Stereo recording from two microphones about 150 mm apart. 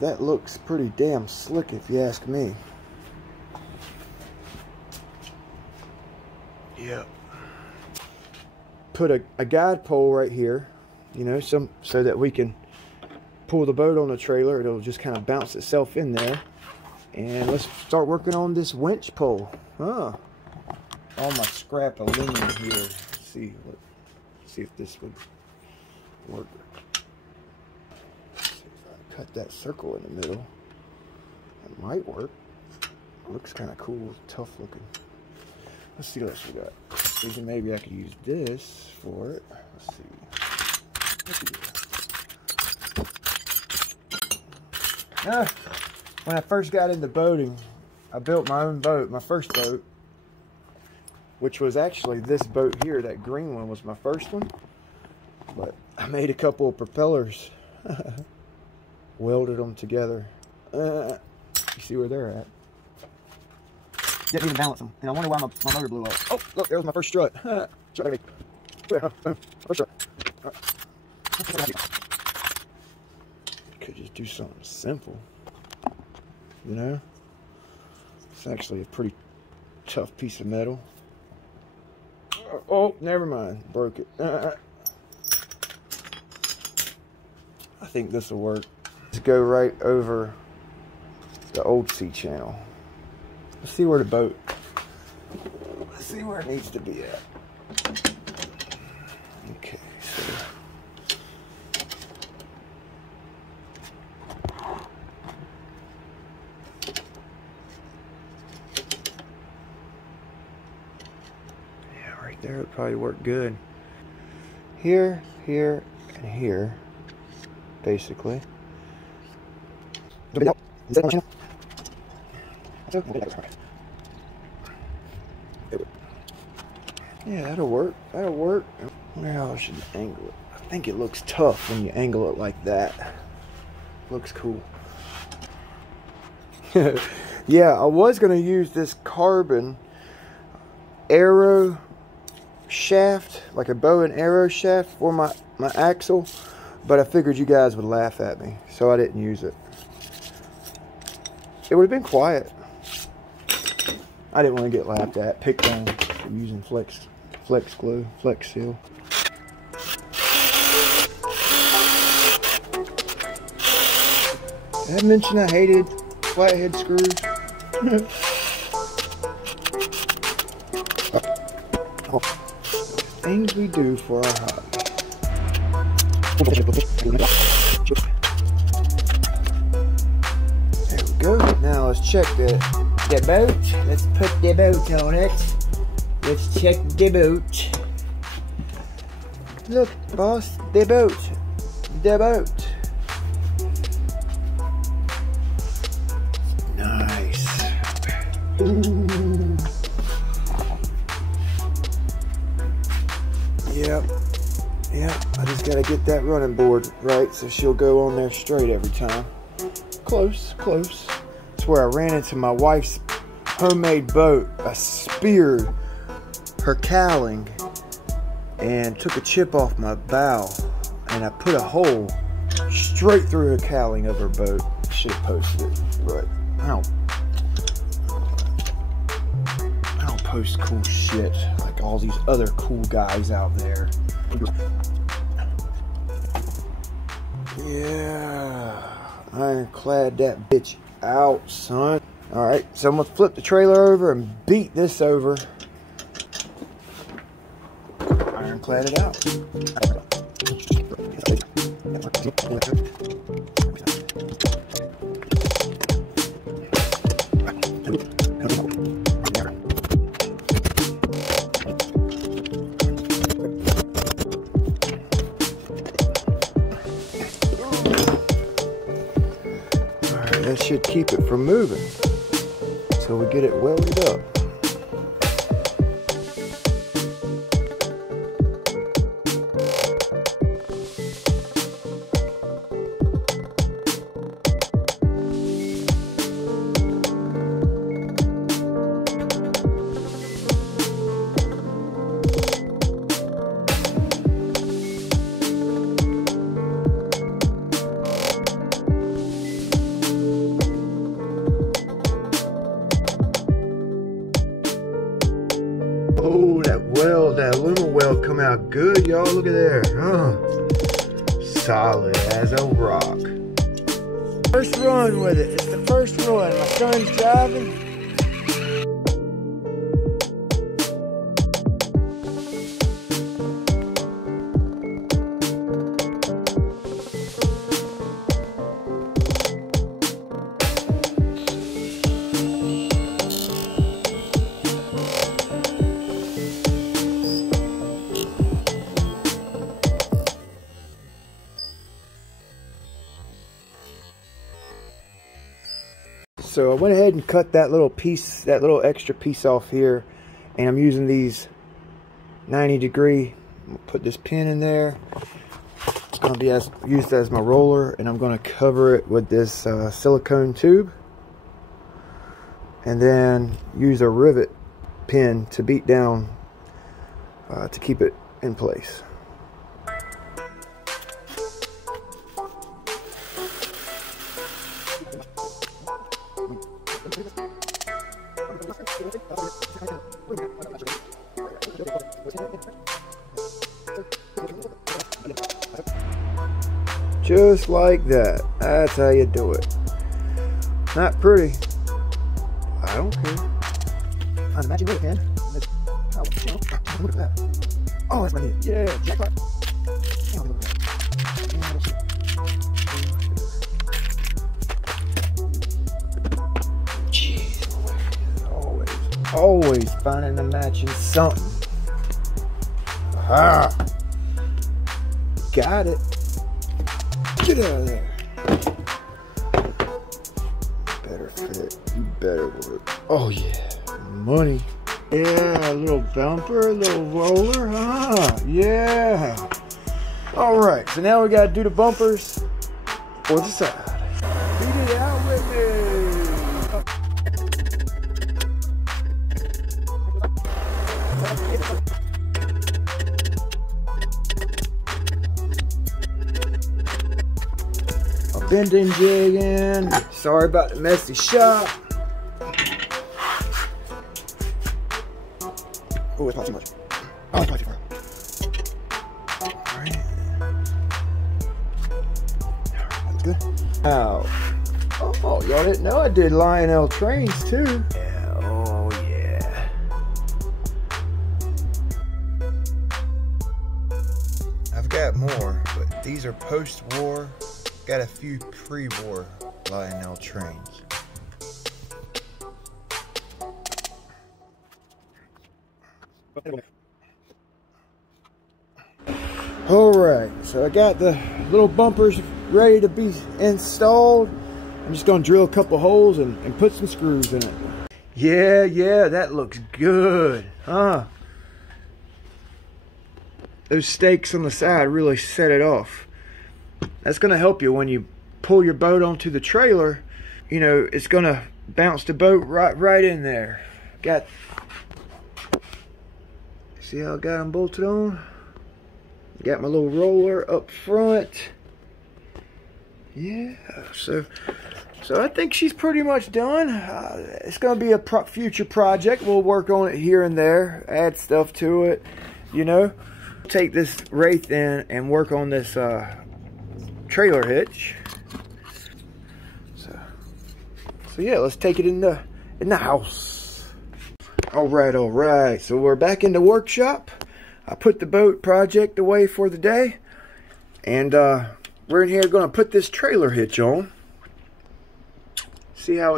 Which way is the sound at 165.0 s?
60° right (ahead or behind).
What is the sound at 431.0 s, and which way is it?
Speech, 40° right (ahead or behind).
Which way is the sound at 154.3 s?
45° right (ahead or behind).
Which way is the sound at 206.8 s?
Centre (ahead or behind).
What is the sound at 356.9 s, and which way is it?
Speech, 25° left (ahead or behind).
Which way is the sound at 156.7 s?
45° right (ahead or behind).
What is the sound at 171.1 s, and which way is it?
Music, 50° right (ahead or behind).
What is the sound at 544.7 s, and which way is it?
Speech, 20° right (ahead or behind).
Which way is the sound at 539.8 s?
20° right (ahead or behind).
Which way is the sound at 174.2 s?
Centre (ahead or behind).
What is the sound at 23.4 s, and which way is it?
Speech, 80° left.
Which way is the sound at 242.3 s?
30° right (ahead or behind).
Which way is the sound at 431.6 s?
25° right (ahead or behind).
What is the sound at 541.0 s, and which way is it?
Speech, 15° right (ahead or behind).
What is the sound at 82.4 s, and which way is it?
Speech, 30° left (ahead or behind).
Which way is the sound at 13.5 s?
45° right (ahead or behind).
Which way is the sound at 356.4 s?
40° left (ahead or behind).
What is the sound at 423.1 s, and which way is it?
Speech, 35° left (ahead or behind).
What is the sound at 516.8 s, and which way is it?
Speech, 20° right (ahead or behind).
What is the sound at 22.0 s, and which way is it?
Speech, 15° left (ahead or behind).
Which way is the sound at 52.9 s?
Centre (ahead or behind).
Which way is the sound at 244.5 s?
30° right (ahead or behind).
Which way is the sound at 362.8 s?
25° left (ahead or behind).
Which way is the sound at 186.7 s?
Centre (ahead or behind).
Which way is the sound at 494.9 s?
45° left (ahead or behind).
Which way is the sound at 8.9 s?
35° right (ahead or behind).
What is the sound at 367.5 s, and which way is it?
Speech, 25° left (ahead or behind).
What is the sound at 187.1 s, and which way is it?
Speech, 50° left (ahead or behind).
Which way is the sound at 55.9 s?
45° left (ahead or behind).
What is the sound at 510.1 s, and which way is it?
Speech, 60° right (ahead or behind).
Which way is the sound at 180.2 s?
Centre (ahead or behind).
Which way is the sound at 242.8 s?
10° right (ahead or behind).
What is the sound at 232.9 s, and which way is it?
Music, 35° left (ahead or behind).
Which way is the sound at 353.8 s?
45° left (ahead or behind).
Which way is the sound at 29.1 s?
30° left (ahead or behind).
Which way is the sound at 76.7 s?
45° left (ahead or behind).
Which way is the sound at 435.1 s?
15° right (ahead or behind).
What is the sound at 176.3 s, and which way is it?
Music, 50° right (ahead or behind).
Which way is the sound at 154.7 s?
25° right (ahead or behind).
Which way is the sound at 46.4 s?
20° left (ahead or behind).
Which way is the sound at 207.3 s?
25° right (ahead or behind).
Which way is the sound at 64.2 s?
15° right (ahead or behind).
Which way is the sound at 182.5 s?
Centre (ahead or behind).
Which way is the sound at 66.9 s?
40° left (ahead or behind).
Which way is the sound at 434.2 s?
15° right (ahead or behind).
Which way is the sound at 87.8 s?
45° left (ahead or behind).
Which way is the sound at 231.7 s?
40° left (ahead or behind).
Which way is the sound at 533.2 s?
15° right (ahead or behind).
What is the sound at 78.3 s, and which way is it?
Speech, 45° left (ahead or behind).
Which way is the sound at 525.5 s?
5° right (ahead or behind).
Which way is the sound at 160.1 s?
50° right (ahead or behind).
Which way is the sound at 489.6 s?
45° left (ahead or behind).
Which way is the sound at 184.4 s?
50° left (ahead or behind).